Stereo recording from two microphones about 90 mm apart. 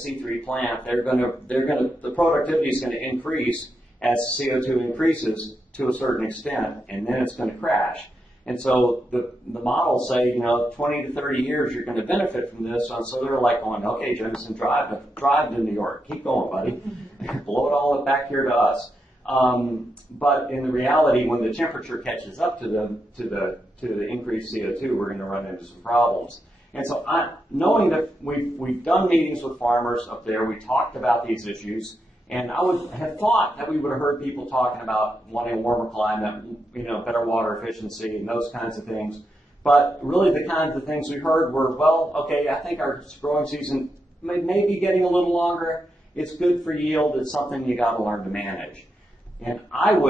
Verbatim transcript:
C three plant, they're going to, they're going to, the productivity is going to increase as C O two increases to a certain extent, and then it's going to crash. And so the, the models say, you know, twenty to thirty years you're going to benefit from this. And so they're like going, okay, Jemison, drive, drive to New York. Keep going, buddy. Blow it all back here to us. Um, but in the reality, when the temperature catches up to the, to the, to the increased C O two, we're going to run into some problems. And so I, knowing that we've, we've done meetings with farmers up there, we talked about these issues, and I would have thought that we would have heard people talking about wanting a warmer climate, you know, better water efficiency and those kinds of things. But really the kinds of things we heard were, well, okay, I think our growing season may, may be getting a little longer. It's good for yield. It's something you got to learn to manage. And I would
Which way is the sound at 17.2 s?
10° left (ahead or behind).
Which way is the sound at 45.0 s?
Centre (ahead or behind).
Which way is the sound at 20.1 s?
10° left (ahead or behind).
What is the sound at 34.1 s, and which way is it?
A man's voice, 15° left (ahead or behind).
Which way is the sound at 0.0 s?
15° left (ahead or behind).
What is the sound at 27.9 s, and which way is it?
Speech, 10° left (ahead or behind).